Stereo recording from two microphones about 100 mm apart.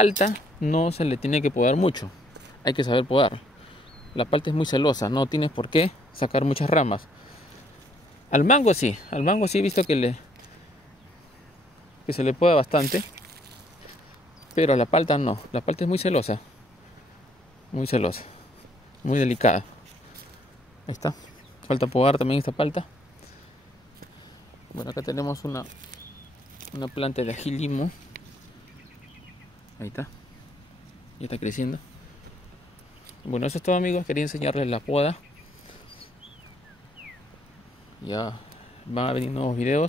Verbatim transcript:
palta no se le tiene que podar mucho, hay que saber podar. La palta es muy celosa, no tienes por qué sacar muchas ramas. Al mango sí, al mango sí he visto que, le, que se le poda bastante, pero a la palta no. La palta es muy celosa, muy celosa, muy delicada. Ahí está, falta podar también esta palta. Bueno, acá tenemos una, una planta de ají limo. Ahí está, ya está creciendo. Bueno, eso es todo, amigos. Quería enseñarles la poda. Ya van a venir nuevos videos.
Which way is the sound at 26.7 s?
60° left (ahead or behind).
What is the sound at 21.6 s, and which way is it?
Speech, 80° left.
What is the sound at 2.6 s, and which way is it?
Speech, 50° left (ahead or behind).